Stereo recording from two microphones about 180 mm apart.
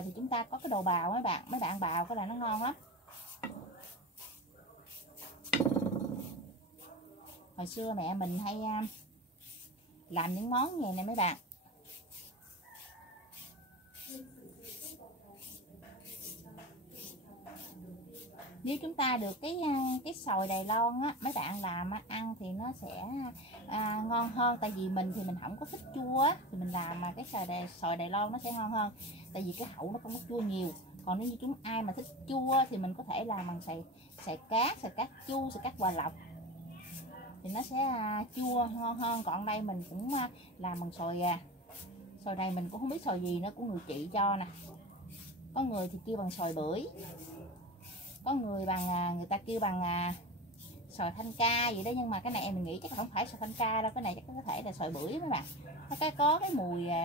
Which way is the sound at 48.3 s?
35° left (ahead or behind).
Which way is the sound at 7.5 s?
30° left (ahead or behind).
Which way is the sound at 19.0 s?
30° left (ahead or behind).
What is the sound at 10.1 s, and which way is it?
Speech, 30° left (ahead or behind).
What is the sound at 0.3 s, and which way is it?
Speech, 30° left (ahead or behind).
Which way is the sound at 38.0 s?
35° left (ahead or behind).